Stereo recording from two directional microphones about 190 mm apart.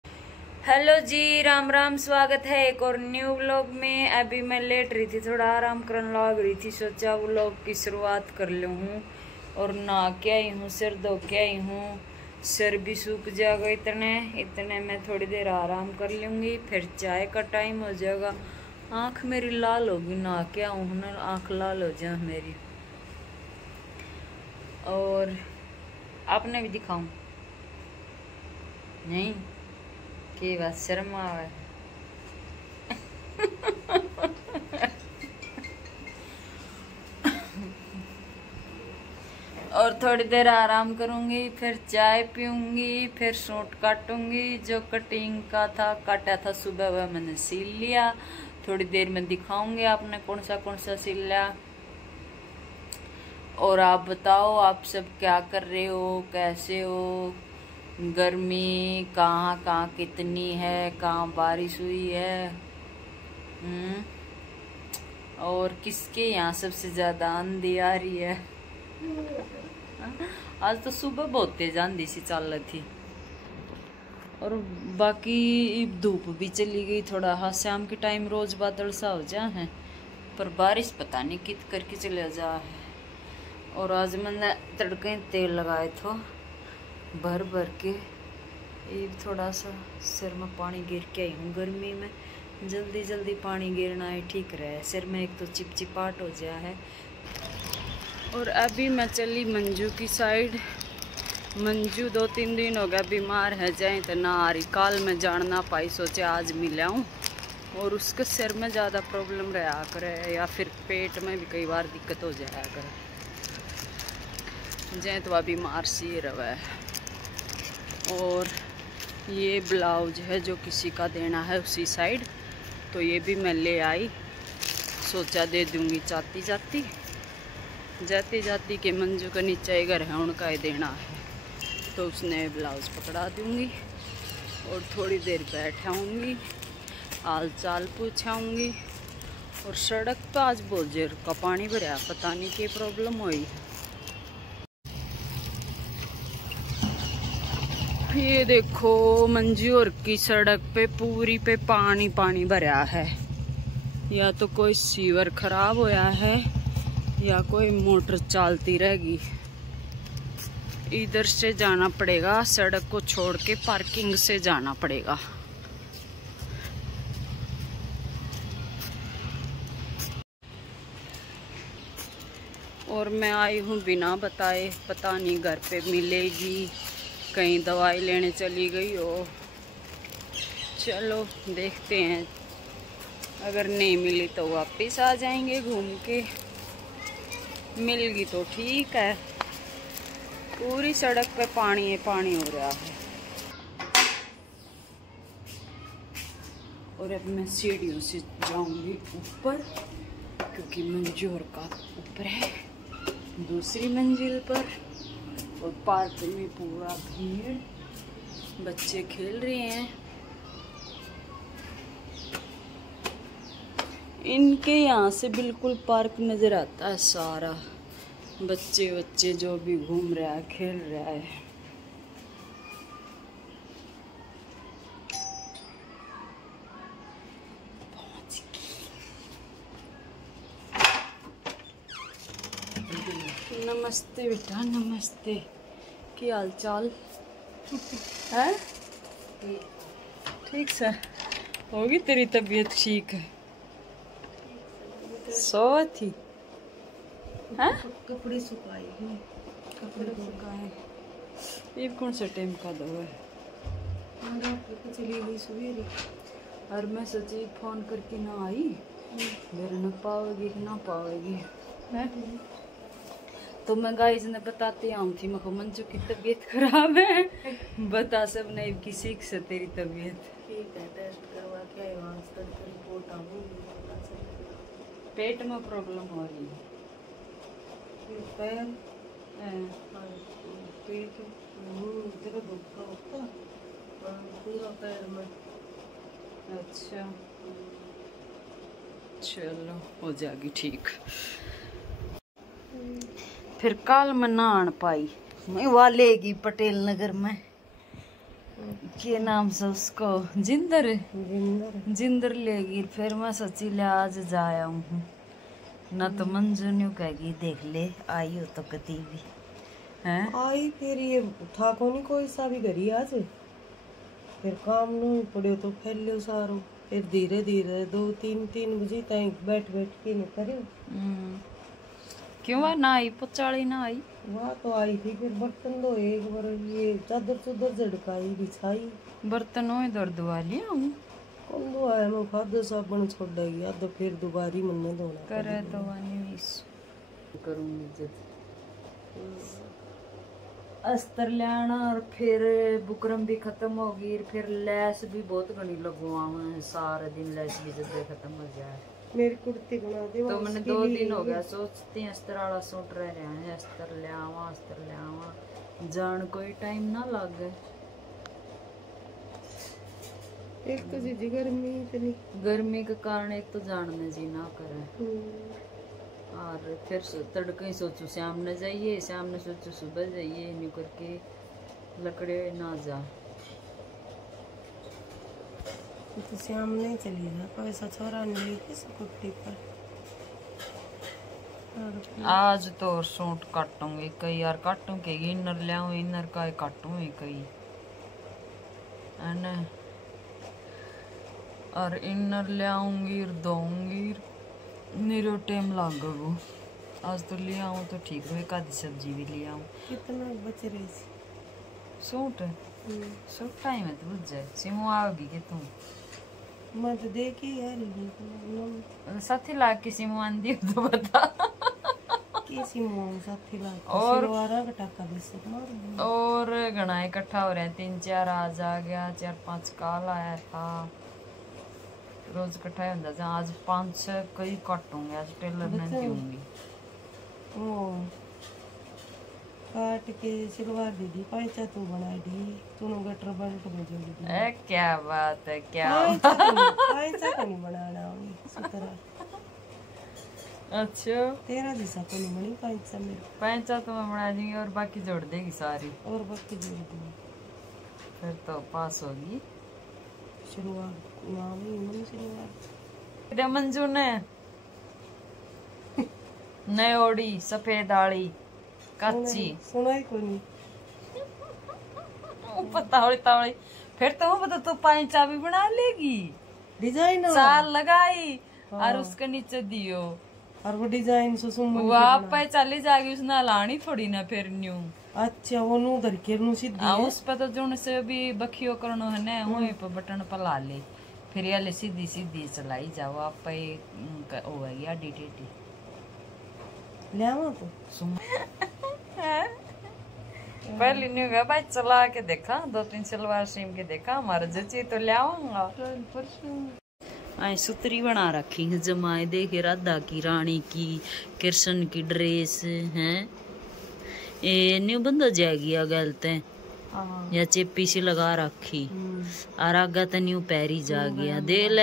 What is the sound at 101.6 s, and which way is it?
Speech, 5° right (ahead or behind).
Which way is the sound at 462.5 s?
10° left (ahead or behind).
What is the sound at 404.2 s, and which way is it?
Speech, 15° right (ahead or behind).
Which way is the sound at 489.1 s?
10° right (ahead or behind).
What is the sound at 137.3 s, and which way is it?
Speech, 5° right (ahead or behind).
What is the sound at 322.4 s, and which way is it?
A woman's voice, 5° right (ahead or behind).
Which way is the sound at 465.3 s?
5° right (ahead or behind).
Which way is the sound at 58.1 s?
10° right (ahead or behind).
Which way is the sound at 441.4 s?
10° left (ahead or behind).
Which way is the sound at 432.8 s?
5° left (ahead or behind).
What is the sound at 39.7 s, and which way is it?
Speech, 5° right (ahead or behind).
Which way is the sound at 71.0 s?
15° right (ahead or behind).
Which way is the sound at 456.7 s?
10° right (ahead or behind).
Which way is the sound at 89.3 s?
20° left (ahead or behind).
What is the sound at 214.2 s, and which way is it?
A woman's voice, 20° right (ahead or behind).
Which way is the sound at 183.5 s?
5° right (ahead or behind).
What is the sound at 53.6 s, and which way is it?
A woman's voice, 15° right (ahead or behind).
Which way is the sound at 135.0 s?
Centre (ahead or behind).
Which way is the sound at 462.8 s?
10° right (ahead or behind).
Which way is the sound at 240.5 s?
20° right (ahead or behind).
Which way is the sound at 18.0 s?
5° right (ahead or behind).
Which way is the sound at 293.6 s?
Centre (ahead or behind).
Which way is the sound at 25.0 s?
10° right (ahead or behind).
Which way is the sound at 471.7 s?
10° right (ahead or behind).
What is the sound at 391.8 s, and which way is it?
Speech, 10° right (ahead or behind).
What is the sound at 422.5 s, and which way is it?
Speech, 10° right (ahead or behind).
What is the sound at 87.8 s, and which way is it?
Mantra, centre (ahead or behind).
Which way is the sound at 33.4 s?
10° right (ahead or behind).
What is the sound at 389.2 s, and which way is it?
Speech, 10° right (ahead or behind).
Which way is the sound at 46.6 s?
10° right (ahead or behind).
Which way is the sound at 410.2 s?
10° right (ahead or behind).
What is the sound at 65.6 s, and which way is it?
A woman's voice, 10° right (ahead or behind).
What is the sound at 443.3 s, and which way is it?
A woman's voice, 5° right (ahead or behind).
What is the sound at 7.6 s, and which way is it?
Speech, 5° right (ahead or behind).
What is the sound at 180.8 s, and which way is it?
Speech, centre (ahead or behind).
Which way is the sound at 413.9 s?
10° right (ahead or behind).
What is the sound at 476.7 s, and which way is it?
A woman's voice, 10° right (ahead or behind).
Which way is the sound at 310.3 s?
25° left (ahead or behind).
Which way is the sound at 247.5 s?
20° right (ahead or behind).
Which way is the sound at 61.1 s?
10° left (ahead or behind).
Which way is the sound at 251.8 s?
5° right (ahead or behind).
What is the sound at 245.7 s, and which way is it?
A woman's voice, 15° right (ahead or behind).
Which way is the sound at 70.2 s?
10° right (ahead or behind).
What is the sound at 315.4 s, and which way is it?
Speech, 30° left (ahead or behind).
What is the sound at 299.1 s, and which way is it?
A woman's voice, 5° right (ahead or behind).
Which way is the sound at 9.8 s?
5° right (ahead or behind).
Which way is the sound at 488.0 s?
10° right (ahead or behind).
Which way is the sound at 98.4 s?
Centre (ahead or behind).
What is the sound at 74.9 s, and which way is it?
Mantra, 10° right (ahead or behind).